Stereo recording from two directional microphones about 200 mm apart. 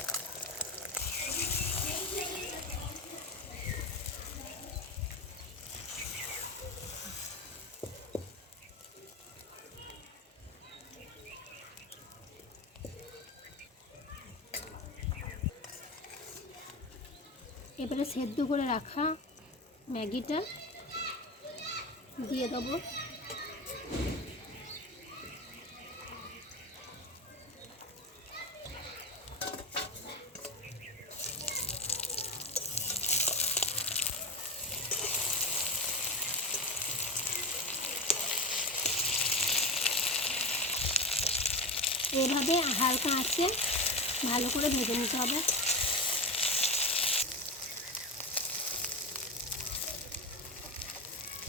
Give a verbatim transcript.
এবারে সেদ্ধ করে রাখা ম্যাগিটা দিয়ে দেবো। এভাবে হালকা আঁচে ভালো করে ভেজে নিতে হবে।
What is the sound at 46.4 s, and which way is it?
Sizzle, 30° left (ahead or behind).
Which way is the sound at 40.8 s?
30° left (ahead or behind).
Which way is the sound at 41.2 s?
30° left (ahead or behind).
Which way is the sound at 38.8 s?
Centre (ahead or behind).